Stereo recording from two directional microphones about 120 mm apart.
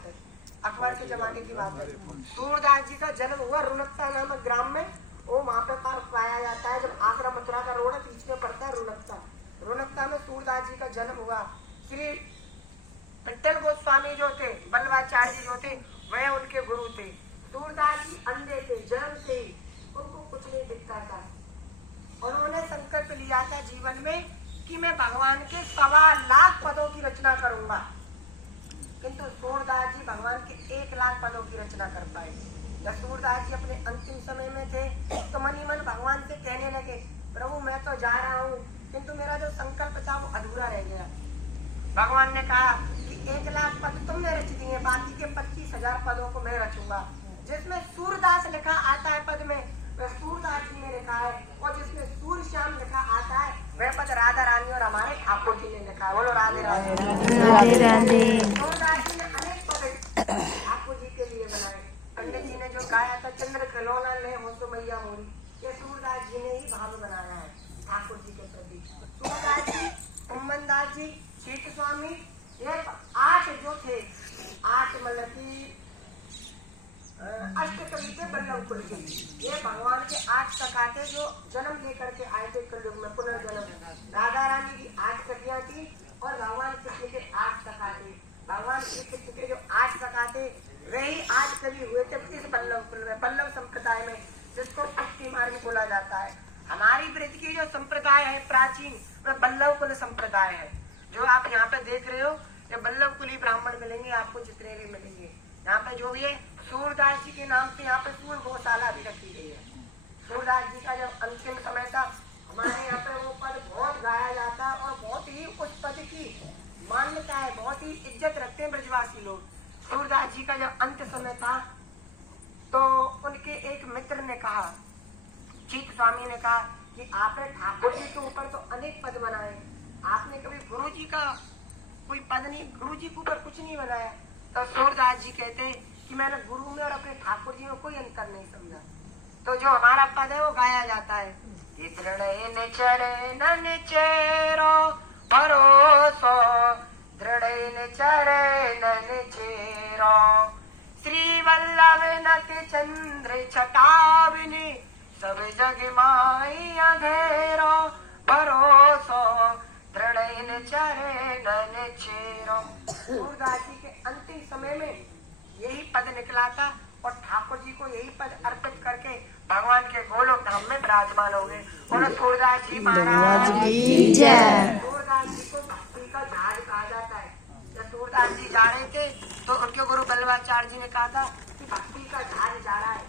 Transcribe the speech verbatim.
अकबर के जमाने की बात है। सूरदास जी का जन्म हुआ रुनकता नामक ग्राम में, वो वहाँ पे पार्क पाया जाता है। जब आगरा मथुरा का रोड है बीच में पड़ता है रुनकता, रुनकता में सूरदास जी का जन्म हुआ। श्री विट्ठल गोस्वामी जो थे, बल्लभाचार्य जी जो थे, वह उनके गुरु थे। सूरदास जी अंधे थे, जन्म से ही उनको कुछ नहीं दिखता था। उन्होंने संकल्प लिया था जीवन में कि मैं भगवान के सवा लाख पदों की रचना करूंगा, किंतु सूरदास जी भगवान के एक लाख पदों की रचना कर पाए। जब सूरदास जी अपने अंतिम समय में थे तो मन ही मन भगवान से कहने लगे, प्रभु मैं तो जा रहा हूँ, किंतु मेरा जो संकल्प था वो अधूरा रह गया। भगवान ने कहा कि एक लाख पद तुमने रच दिए, बाकी के पच्चीस हजार पदों को मैं रचूंगा। जिसमें सूरदास लिखा आता है पद में, वह सूरदास जी ने लिखा है, और जिसमें सूर्य श्याम लिखा आता है वह पद राधा रानी और हमारे ठाकुर जी ने लिखा है। बोलो राधे राधे राधे राधे। सूरदास जी ने अनेक पद ठाकुर जी के लिए बनाए। पंडित जी ने जो गाया था चंद्र खिलौना ले हो तो मैया मोरी, ये सूरदास जी ने ही भाव बनाया है ठाकुर जी के प्रति। सूरदास जी, उम्मन दास जी, शीत स्वामी, ये आठ जो थे, आठ मतलब की अष्टकवि थे बल्लभ कुल के। ये भगवान के आठ सखा थे जो जन्म लेकर के आए थे कलयुग में, पुनर्जन्म। राधा रानी की आठ सखियां थी और भगवान कृष्ण के आठ सखा थे। भगवान श्री कृष्ण के जो आठ सखा थे वही आज कभी हुए थे इस बल्लभ कुल में, बल्लभ संप्रदाय में, जिसको पुष्टि मार्ग बोला जाता है। हमारी ब्रज की जो संप्रदाय है प्राचीन, वह बल्लभ कुल संप्रदाय है। जो आप यहाँ पे देख रहे हो ये बल्लभ कुली ब्राह्मण मिलेंगे आपको, जितने भी मिलेंगे यहाँ पे जो भी है। सूरदास जी के नाम से यहाँ पे सूर्य गौशाला भी रखी गई है। सूरदास जी का जब अंतिम समय था, हमारे यहाँ पे वो पद बहुत गाया जाता है और बहुत ही उस पद की मान्यता है, बहुत ही इज्जत रखते हैं ब्रजवासी लोग। सूरदास जी का जब अंत समय था तो उनके एक मित्र ने कहा, चीत स्वामी ने कहा कि आपने ठाकुर जी के ऊपर तो अनेक पद बनाए, आपने कभी गुरु जी का कोई पद नहीं, गुरु जी के ऊपर कुछ नहीं बनाया। तो सूरदास जी कहते हैं कि मैंने गुरु में और अपने ठाकुर जी में कोई अंतर नहीं समझा। तो जो हमारा पद है वो गाया जाता है कि दृढ़ चरण चेरो भरोसो, दृढ़ चरण चेरो, श्री वल्लभ नक चंद्र छटाविनी, सब जग माई अधेरो भरोसो, दृढ़ चरण चेरो। सूरदास जी के अंतिम समय में यही पद निकला था और ठाकुर जी को यही पद अर्पित करके भगवान के गोलोक धाम में विराजमान हो गए। और सूरदास जी महाराज की जय। सूरदास जी को भक्ति का जहाज कहा जाता है। जब सूरदास जी जा रहे थे तो उनके गुरु बल्लभाचार्य जी ने कहा था कि भक्ति का जहाज जा रहा है,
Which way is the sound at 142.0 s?
20° right (ahead or behind).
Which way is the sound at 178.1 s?
20° right (ahead or behind).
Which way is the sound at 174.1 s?
25° left (ahead or behind).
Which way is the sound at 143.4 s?
20° right (ahead or behind).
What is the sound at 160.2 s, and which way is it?
Music, 15° right (ahead or behind).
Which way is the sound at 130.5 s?
15° right (ahead or behind).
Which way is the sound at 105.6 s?
20° right (ahead or behind).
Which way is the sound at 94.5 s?
20° right (ahead or behind).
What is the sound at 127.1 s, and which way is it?
A woman's voice, 15° right (ahead or behind).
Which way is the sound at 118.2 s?
20° right (ahead or behind).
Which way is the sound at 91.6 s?
20° right (ahead or behind).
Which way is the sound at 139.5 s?
15° right (ahead or behind).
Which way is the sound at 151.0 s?
20° right (ahead or behind).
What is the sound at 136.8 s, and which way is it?
A woman's voice, 20° right (ahead or behind).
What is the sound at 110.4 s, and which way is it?
A woman's voice, 20° right (ahead or behind).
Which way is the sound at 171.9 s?
20° right (ahead or behind).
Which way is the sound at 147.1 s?
15° right (ahead or behind).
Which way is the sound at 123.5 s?
15° right (ahead or behind).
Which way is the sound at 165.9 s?
20° right (ahead or behind).